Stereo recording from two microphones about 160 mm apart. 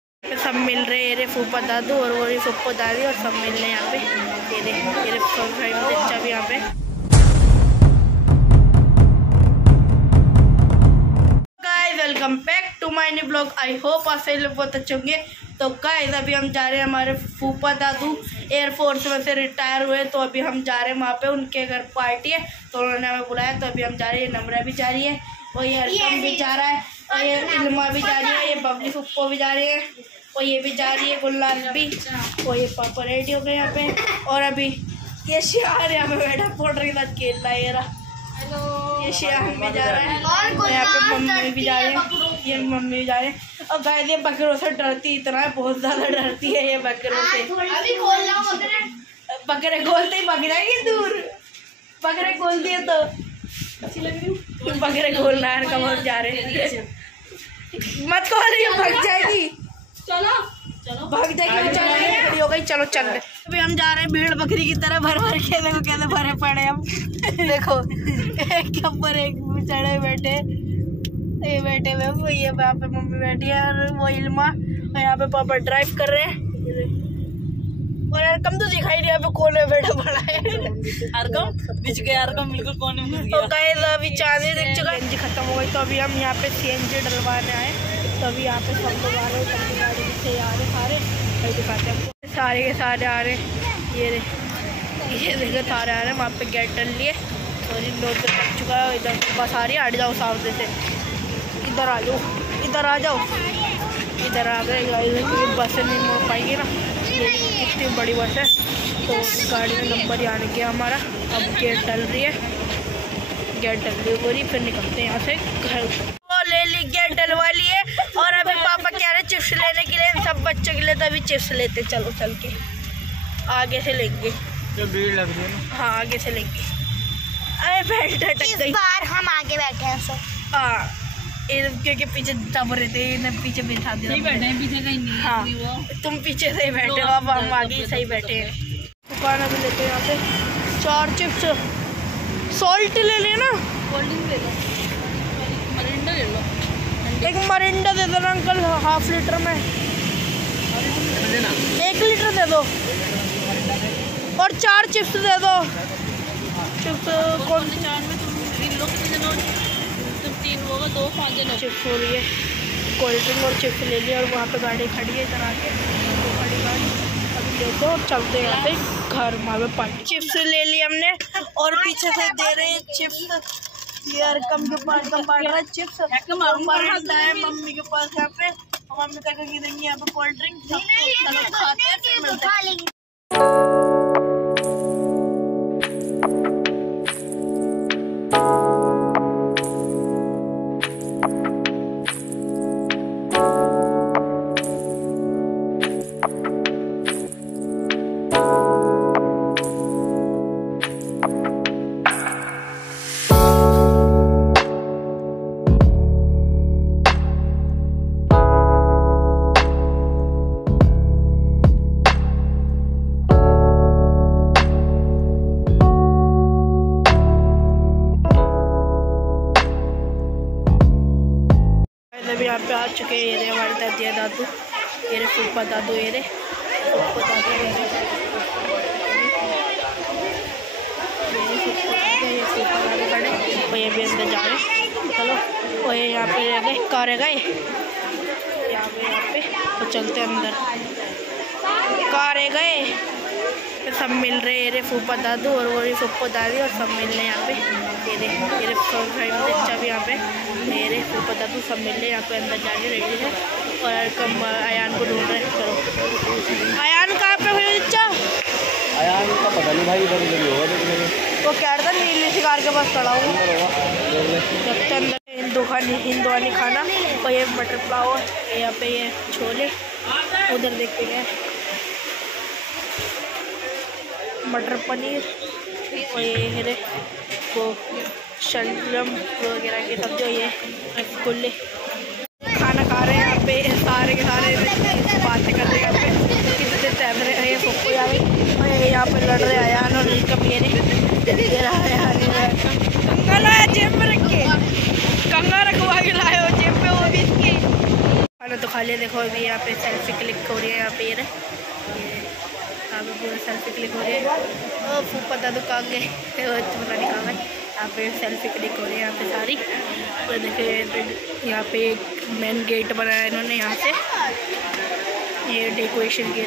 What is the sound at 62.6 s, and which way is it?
A man's voice, centre (ahead or behind).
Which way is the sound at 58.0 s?
5° left (ahead or behind).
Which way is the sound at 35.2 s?
20° left (ahead or behind).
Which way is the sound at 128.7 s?
15° left (ahead or behind).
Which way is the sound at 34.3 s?
5° left (ahead or behind).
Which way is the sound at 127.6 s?
40° right (ahead or behind).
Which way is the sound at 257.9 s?
20° left (ahead or behind).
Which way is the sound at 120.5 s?
5° left (ahead or behind).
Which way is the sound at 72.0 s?
55° right (ahead or behind).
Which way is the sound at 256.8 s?
10° left (ahead or behind).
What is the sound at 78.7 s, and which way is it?
Speech, 25° left (ahead or behind).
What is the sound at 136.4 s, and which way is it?
Speech, 5° right (ahead or behind).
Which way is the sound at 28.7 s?
40° right (ahead or behind).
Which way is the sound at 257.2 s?
Centre (ahead or behind).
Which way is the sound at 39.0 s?
50° left (ahead or behind).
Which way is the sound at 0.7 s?
Centre (ahead or behind).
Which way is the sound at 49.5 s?
5° right (ahead or behind).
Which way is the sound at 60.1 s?
70° right (ahead or behind).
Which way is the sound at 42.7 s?
15° right (ahead or behind).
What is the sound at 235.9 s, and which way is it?
Speech, 15° left (ahead or behind).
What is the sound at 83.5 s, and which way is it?
Speech, 5° left (ahead or behind).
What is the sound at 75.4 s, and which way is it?
Speech, 5° left (ahead or behind).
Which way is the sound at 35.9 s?
50° left (ahead or behind).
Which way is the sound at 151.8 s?
10° left (ahead or behind).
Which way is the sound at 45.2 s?
20° right (ahead or behind).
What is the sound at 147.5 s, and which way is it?
Speech, centre (ahead or behind).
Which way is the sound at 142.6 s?
15° right (ahead or behind).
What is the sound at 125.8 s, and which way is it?
A man's voice, 5° right (ahead or behind).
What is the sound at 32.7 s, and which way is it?
Speech, 45° left (ahead or behind).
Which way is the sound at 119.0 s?
15° left (ahead or behind).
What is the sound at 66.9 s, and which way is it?
Speech, 65° left (ahead or behind).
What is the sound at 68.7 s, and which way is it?
Speech, 15° right (ahead or behind).